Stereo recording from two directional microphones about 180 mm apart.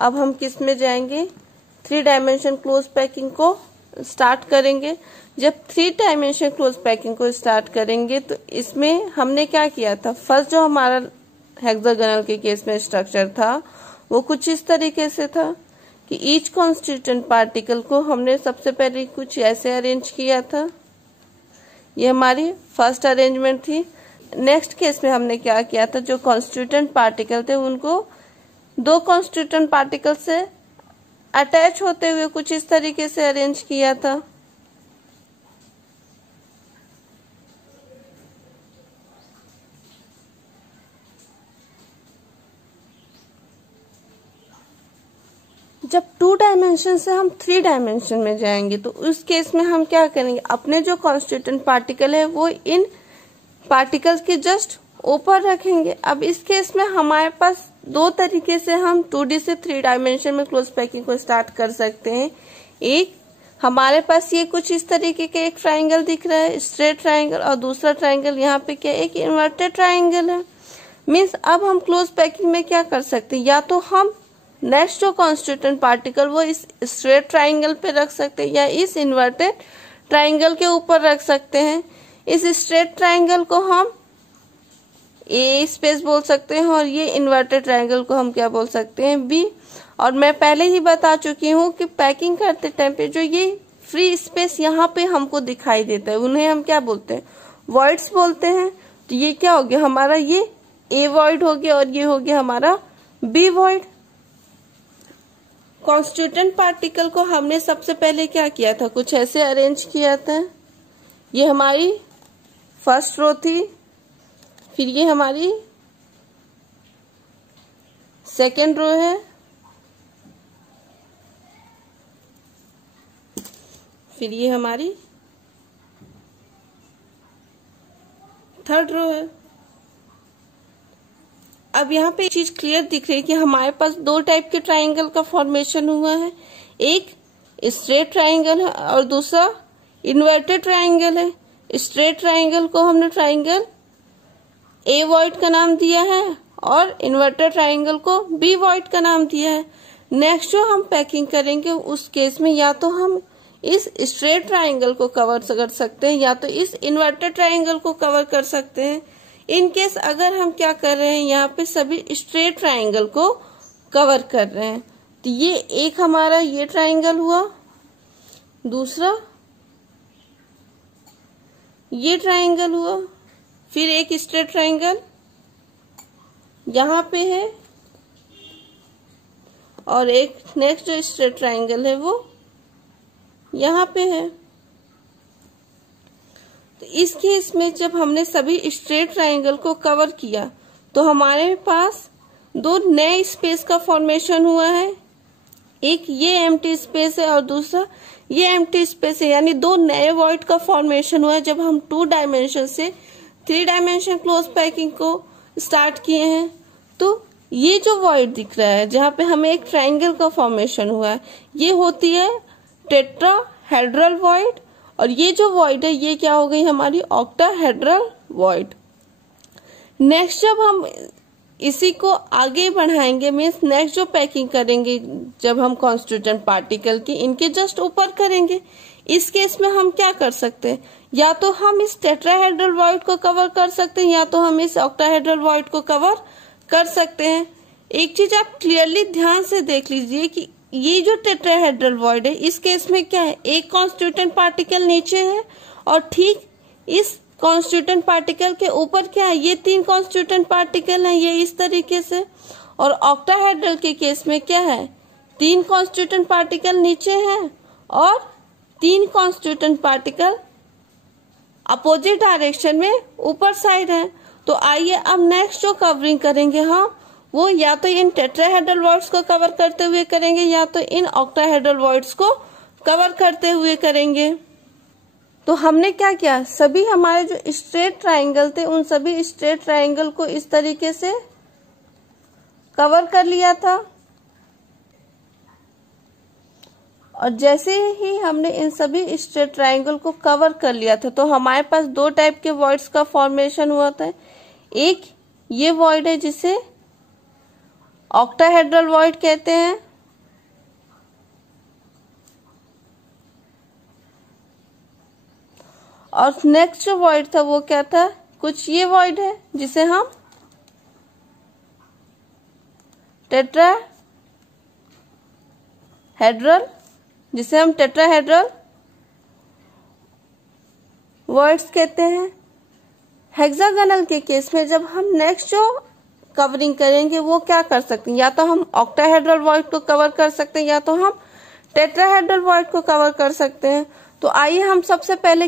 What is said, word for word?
अब हम किस में जाएंगे, थ्री डायमेंशन क्लोज पैकिंग को स्टार्ट करेंगे। जब थ्री डायमेंशन क्लोज पैकिंग को स्टार्ट करेंगे तो इसमें हमने क्या किया था, फर्स्ट जो हमारा हेक्सागोनल के केस में स्ट्रक्चर था वो कुछ इस तरीके से था कि ईच कॉन्स्टिट्यूएंट पार्टिकल को हमने सबसे पहले कुछ ऐसे अरेंज किया था। ये हमारी फर्स्ट अरेंजमेंट थी। नेक्स्ट केस में हमने क्या किया था, जो कॉन्स्टिट्यूएंट पार्टिकल थे उनको दो कॉन्स्टिट्यूएंट पार्टिकल से अटैच होते हुए कुछ इस तरीके से अरेंज किया था। जब टू डायमेंशन से हम थ्री डायमेंशन में जाएंगे तो उस केस में हम क्या करेंगे, अपने जो कॉन्स्टिट्यूएंट पार्टिकल है वो इन पार्टिकल्स के जस्ट ऊपर रखेंगे। अब इस केस में हमारे पास दो तरीके से हम टू डी से थ्री डायमेंशन में क्लोज पैकिंग को स्टार्ट कर सकते हैं। एक, हमारे पास ये कुछ इस तरीके का एक ट्राइंगल दिख रहा है, स्ट्रेट ट्राइंगल, और दूसरा ट्राइंगल यहाँ पे क्या एक इन्वर्टेड ट्राइंगल है। मीन्स अब हम क्लोज पैकिंग में क्या कर सकते हैं, या तो हम नेक्स्ट जो कॉन्स्टिट्यूएंट पार्टिकल वो इस स्ट्रेट ट्राइंगल पे रख सकते हैं या इस इन्वर्टेड ट्राइंगल के ऊपर रख सकते हैं। इस स्ट्रेट ट्राइंगल को हम ए स्पेस बोल सकते हैं और ये इन्वर्टेड ट्राइंगल को हम क्या बोल सकते हैं, बी। और मैं पहले ही बता चुकी हूँ कि पैकिंग करते टाइम पे जो ये फ्री स्पेस यहाँ पे हमको दिखाई देता है उन्हें हम क्या बोलते हैं, वॉइड्स बोलते हैं। तो ये क्या हो गया हमारा, ये ए वॉइड हो गया और ये हो गया हमारा बी वॉइड। कॉन्स्टिट्यूएंट पार्टिकल को हमने सबसे पहले क्या किया था, कुछ ऐसे अरेंज किया था। ये हमारी फर्स्ट रो थी, फिर ये हमारी सेकेंड रो है, फिर ये हमारी थर्ड रो है। अब यहाँ पे एक चीज क्लियर दिख रही है कि हमारे पास दो टाइप के ट्राइंगल का फॉर्मेशन हुआ है, एक स्ट्रेट ट्राइंगल है और दूसरा इन्वर्टेड ट्राइंगल है। स्ट्रेट ट्राइंगल को हमने ट्राइंगल ए वॉइड का नाम दिया है और इन्वर्टेड ट्राइंगल को बी वॉइड का नाम दिया है। नेक्स्ट जो हम पैकिंग करेंगे उस केस में या तो हम इस स्ट्रेट ट्राइंगल को कवर कर सकते हैं या तो इस इन्वर्टेड ट्राइंगल को कवर कर सकते हैं। इन केस अगर हम क्या कर रहे हैं, यहाँ पे सभी स्ट्रेट ट्राइंगल को कवर कर रहे हैं, तो ये एक हमारा ये ट्राइंगल हुआ, दूसरा ये ट्राइंगल हुआ, फिर एक स्ट्रेट ट्राइंगल यहाँ पे है और एक नेक्स्ट जो स्ट्रेट ट्राइंगल है वो यहाँ पे है। तो इस केस में जब हमने सभी स्ट्रेट ट्रायंगल को कवर किया तो हमारे पास दो नए स्पेस का फॉर्मेशन हुआ है। एक ये एम्प्टी स्पेस है और दूसरा ये एम्प्टी स्पेस है, यानी दो नए वॉइड का फॉर्मेशन हुआ है जब हम टू डायमेंशन से थ्री डायमेंशन क्लोज पैकिंग को स्टार्ट किए हैं। तो ये जो वॉइड दिख रहा है जहाँ पे हमें एक ट्रायंगल का फॉर्मेशन हुआ है, ये होती है टेट्राहेड्रल वॉइड, और ये जो वॉइड है ये क्या हो गई हमारी ऑक्टाहेड्रल वॉइड। नेक्स्ट जब हम इसी को आगे बढ़ाएंगे, मीन्स नेक्स्ट जो पैकिंग करेंगे जब हम कॉन्स्टिट्यूएंट पार्टिकल की इनके जस्ट ऊपर करेंगे, इस केस में हम क्या कर सकते हैं, या तो हम इस टेट्राहेड्रल वॉइड को कवर कर सकते हैं या तो हम इस ऑक्टाहेड्रल वॉइड को कवर कर सकते हैं। एक चीज आप क्लियरली ध्यान से देख लीजिए कि ये जो टेट्राहेड्रल वॉइड है इस केस में क्या है, एक कॉन्स्टिट्यूएंट पार्टिकल नीचे है और ठीक इस कॉन्स्टिट्यूएंट पार्टिकल के ऊपर क्या है, ये तीन कॉन्स्टिट्यूएंट पार्टिकल हैं, ये इस तरीके से। और ऑक्टाहेड्रल के केस में क्या है, तीन कॉन्स्टिट्यूएंट पार्टिकल नीचे हैं और तीन कॉन्स्टिट्यूएंट पार्टिकल अपोजिट डायरेक्शन में ऊपर साइड है। तो आइए अब नेक्स्ट जो कवरिंग करेंगे हम वो या तो इन टेट्राहेड्रल वॉइड्स को कवर करते हुए करेंगे या तो इन ऑक्टाहेड्रल वॉइड्स को कवर करते हुए करेंगे। तो हमने क्या किया, सभी हमारे जो स्ट्रेट ट्रायंगल थे उन सभी स्ट्रेट ट्रायंगल को इस तरीके से कवर कर लिया था, और जैसे ही हमने इन सभी स्ट्रेट ट्रायंगल को कवर कर लिया था तो हमारे पास दो टाइप के वॉइड्स का फॉर्मेशन हुआ था। एक ये वॉइड है जिसे ऑक्टाहेड्रल वॉइड कहते हैं, और नेक्स्ट जो वॉइड था वो क्या था, कुछ ये वॉइड है जिसे हम टेट्राहेड्रल जिसे हम टेट्राहेड्रल वॉइड्स कहते हैं। हेक्सागोनल के केस में जब हम नेक्स्ट जो कवरिंग करेंगे वो क्या कर सकते हैं, या तो हम ऑक्टाहेड्रल वॉइड को कवर कर सकते हैं या तो हम टेट्राहेड्रल वॉइड को कवर कर सकते हैं। तो आइए हम सबसे पहले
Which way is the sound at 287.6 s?
15° left (ahead or behind).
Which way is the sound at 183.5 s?
30° right (ahead or behind).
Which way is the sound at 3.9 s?
5° right (ahead or behind).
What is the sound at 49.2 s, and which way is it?
A woman's voice, centre (ahead or behind).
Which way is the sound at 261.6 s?
35° right (ahead or behind).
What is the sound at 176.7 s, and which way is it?
A woman's voice, 25° right (ahead or behind).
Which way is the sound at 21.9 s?
5° left (ahead or behind).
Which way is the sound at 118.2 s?
20° right (ahead or behind).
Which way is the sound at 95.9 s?
10° right (ahead or behind).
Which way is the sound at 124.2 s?
35° right (ahead or behind).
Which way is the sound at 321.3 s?
10° right (ahead or behind).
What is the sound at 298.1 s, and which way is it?
Speech, centre (ahead or behind).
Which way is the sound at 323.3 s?
10° right (ahead or behind).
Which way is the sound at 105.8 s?
35° right (ahead or behind).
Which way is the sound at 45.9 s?
15° left (ahead or behind).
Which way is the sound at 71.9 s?
5° right (ahead or behind).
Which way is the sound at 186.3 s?
35° right (ahead or behind).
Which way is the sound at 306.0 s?
10° left (ahead or behind).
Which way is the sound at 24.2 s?
10° left (ahead or behind).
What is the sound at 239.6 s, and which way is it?
A woman's voice, 40° right (ahead or behind).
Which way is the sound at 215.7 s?
30° right (ahead or behind).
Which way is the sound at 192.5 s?
30° right (ahead or behind).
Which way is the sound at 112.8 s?
10° right (ahead or behind).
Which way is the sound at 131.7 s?
40° right (ahead or behind).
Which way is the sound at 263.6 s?
40° right (ahead or behind).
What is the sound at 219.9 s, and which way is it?
A woman's voice, 35° right (ahead or behind).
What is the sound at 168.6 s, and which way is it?
A woman's voice, 25° right (ahead or behind).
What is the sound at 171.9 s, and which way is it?
A woman's voice, 30° right (ahead or behind).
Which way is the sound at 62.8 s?
Centre (ahead or behind).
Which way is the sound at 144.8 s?
30° right (ahead or behind).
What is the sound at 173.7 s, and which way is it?
A woman's voice, 35° right (ahead or behind).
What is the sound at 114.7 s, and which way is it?
Speech, 25° right (ahead or behind).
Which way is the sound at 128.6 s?
40° right (ahead or behind).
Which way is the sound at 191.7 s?
30° right (ahead or behind).